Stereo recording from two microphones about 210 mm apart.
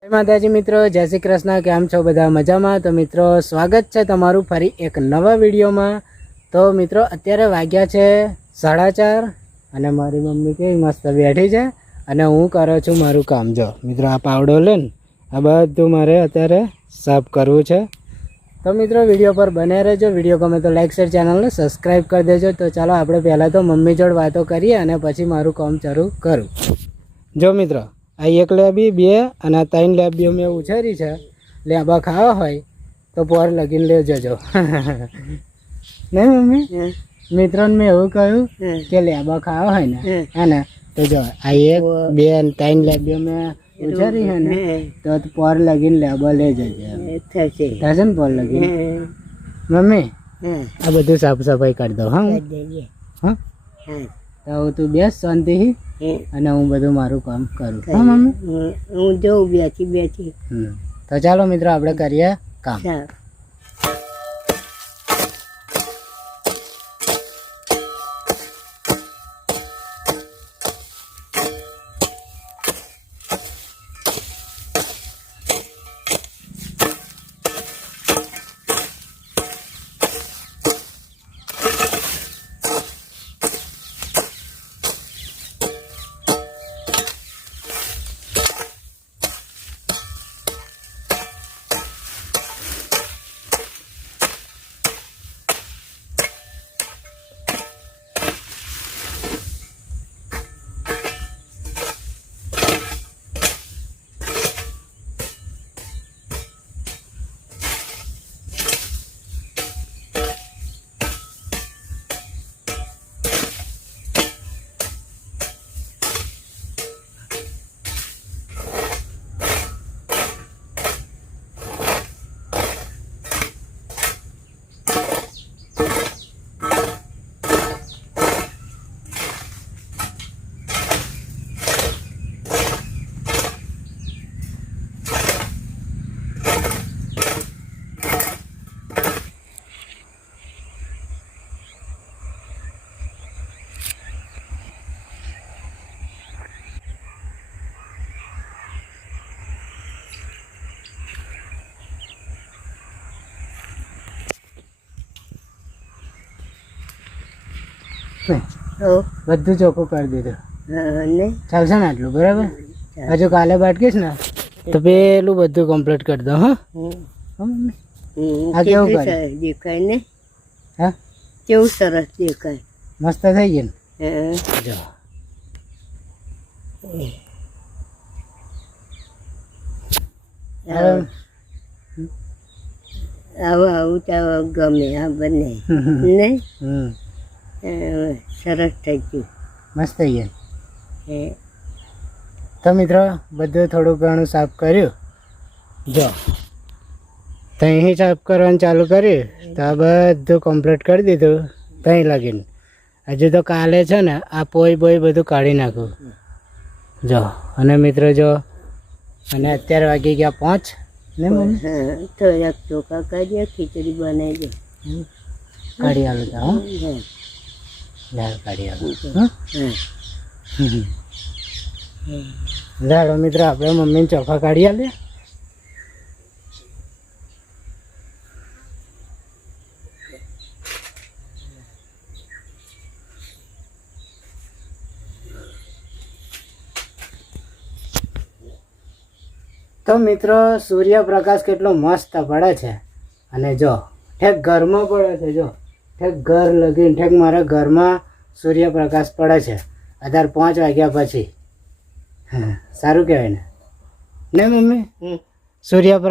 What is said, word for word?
માતાજી મિત્રો, જય શ્રી કૃષ્ણ। કેમ છો બધા? મજામાં? તો મિત્રો સ્વાગત છે તમારું ફરી એક નવા વિડીયોમાં। તો મિત્રો અત્યારે વાગ્યા છે સાડા ચાર અને મારી મમ્મી કેવી મસ્ત બેઠી છે અને હું કરું છું મારું કામ। જો મિત્રો આ પાવડો લે ને આ બધું મારે અત્યારે સાફ કરવું છે। તો મિત્રો વિડીયો પર બને રહેજો। વિડીયો ગમે તો લાઈક શેર ચેનલને સબસ્ક્રાઈબ કરી દેજો। તો ચાલો આપણે પહેલાં તો મમ્મી જોડે વાતો કરીએ અને પછી મારું કામ શરૂ કરું। જો મિત્રો આ એક લેબી બે અને ત્રણ લેબીઓ મેં ઉછેરી છે। લેબા ખાવા હોય તો પોર લગીને લઈ જજો નહીં મમ્મી? મિત્રોને મેં એવું કહ્યું કે લેબા ખાવા હોય ને હે ને તો જો આ એક બે અને ત્રણ લેબીઓ મેં ઉછેરી છે ને તો પોર લગીને લેબા લઈ જજો। થશે થશે ને પોર લગીને? મમ્મી આ બધું સાફ સફાઈ કરી દો। હા હા તો તું બેસ શાંતિથી અને હું બધું મારું કામ કરું। હા મમ્મી હું જોઉં બેસી બેસી। તો ચાલો મિત્રો આપણે કરીએ કામ। બધું ચોખ્ખું કરી દીધું ચાલશે ને આટલું? બરાબર। હજુ કાલે બાટકીશ ને તો પેલું બધું કમ્પ્લીટ કરી દો। હા આ કેવું કરે દેખાય ને? હા કેવું સરસ દેખાય, મસ્ત થઈ ગયું ને? જો આવું આવું તો ગમે આ બંને ને? સરસ થઈ ગયું, મસ્ત થઈ ગયું। તો મિત્રો બધું થોડું ઘણું સાફ કર્યું। જો ત્યાં સાફ કરવાનું ચાલુ કર્યું તો આ બધું કમ્પ્લીટ કરી દીધું ત્યાં લગીને। હજુ તો કાલે છે ને આ પોઈ બોઈ બધું કાઢી નાખું। જો અને મિત્રો જો અને અત્યારે વાગી ગયા પાંચ ને મમ્મી થોડાક ચોખા કાઢ્યા, ખીચડી બનાવી દો, કાઢી આલું તો હા લાલ કાઢી આલું। લાડો મિત્રો આપણે મમ્મીને ચોખા કાઢી આલે। તો મિત્રો સૂર્યપ્રકાશ કેટલો મસ્ત પડે છે અને જો ઠેક ઘરમાં પડે છે। જો ઠેક ઘર લગીને ઠેક મારા ઘરમાં સૂર્યપ્રકાશ પડે છે અત્યારે પાંચ વાગ્યા પછી। સારું કહેવાય ને ને મમ્મી? સૂર્યપ્રકાશ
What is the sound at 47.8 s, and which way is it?
Speech, centre (ahead or behind).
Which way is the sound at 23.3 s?
Centre (ahead or behind).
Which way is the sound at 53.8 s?
20° left (ahead or behind).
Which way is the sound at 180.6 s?
25° left (ahead or behind).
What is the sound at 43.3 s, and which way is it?
Speech, 15° left (ahead or behind).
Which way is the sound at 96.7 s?
10° right (ahead or behind).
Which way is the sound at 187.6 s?
20° left (ahead or behind).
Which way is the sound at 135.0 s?
Centre (ahead or behind).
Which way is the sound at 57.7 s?
20° left (ahead or behind).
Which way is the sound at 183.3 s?
20° left (ahead or behind).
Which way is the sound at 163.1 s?
Centre (ahead or behind).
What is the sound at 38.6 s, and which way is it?
Speech, 20° left (ahead or behind).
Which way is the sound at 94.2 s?
10° right (ahead or behind).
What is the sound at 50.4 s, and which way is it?
Speech, 20° left (ahead or behind).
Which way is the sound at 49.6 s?
5° left (ahead or behind).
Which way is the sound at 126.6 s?
Centre (ahead or behind).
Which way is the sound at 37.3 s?
5° left (ahead or behind).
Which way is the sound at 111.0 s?
Centre (ahead or behind).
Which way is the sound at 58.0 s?
5° left (ahead or behind).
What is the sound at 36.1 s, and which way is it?
Speech, 10° left (ahead or behind).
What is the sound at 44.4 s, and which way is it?
Speech, 25° left (ahead or behind).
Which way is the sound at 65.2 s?
15° right (ahead or behind).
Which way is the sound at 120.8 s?
10° right (ahead or behind).